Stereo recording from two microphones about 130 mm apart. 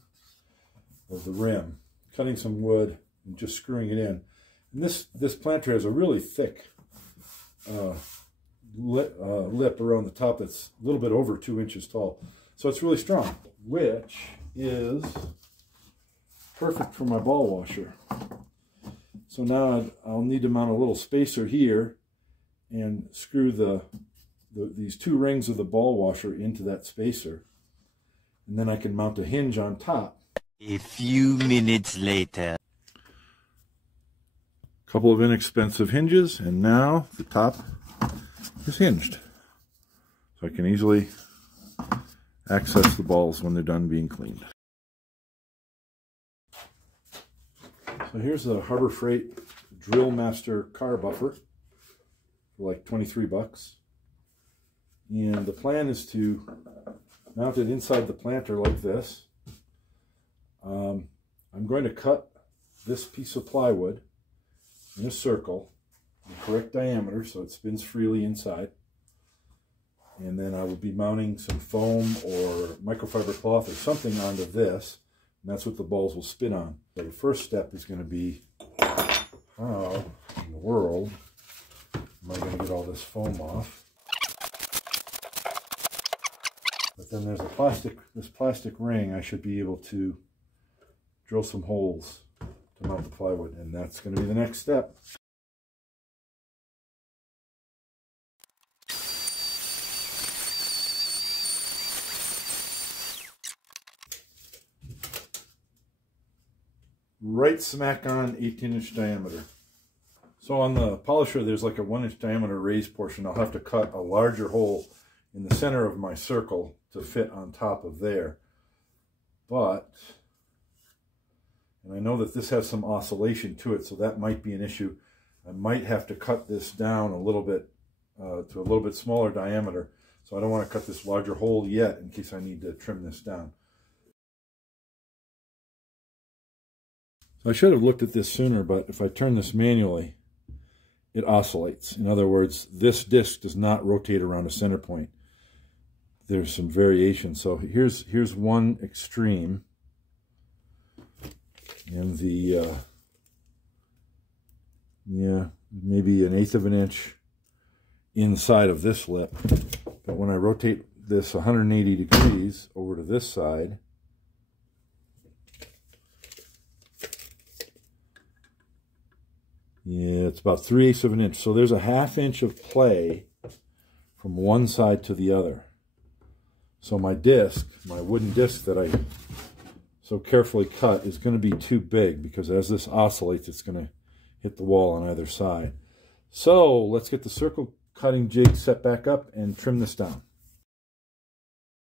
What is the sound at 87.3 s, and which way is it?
Speech, 10° left (ahead or behind).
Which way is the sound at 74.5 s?
30° left (ahead or behind).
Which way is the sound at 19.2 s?
45° left (ahead or behind).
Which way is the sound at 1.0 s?
35° left (ahead or behind).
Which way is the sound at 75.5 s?
40° left (ahead or behind).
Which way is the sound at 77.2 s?
25° left (ahead or behind).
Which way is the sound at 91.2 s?
15° left (ahead or behind).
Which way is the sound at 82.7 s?
Centre (ahead or behind).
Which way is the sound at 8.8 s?
40° left (ahead or behind).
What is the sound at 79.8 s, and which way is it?
Speech, centre (ahead or behind).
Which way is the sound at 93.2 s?
15° left (ahead or behind).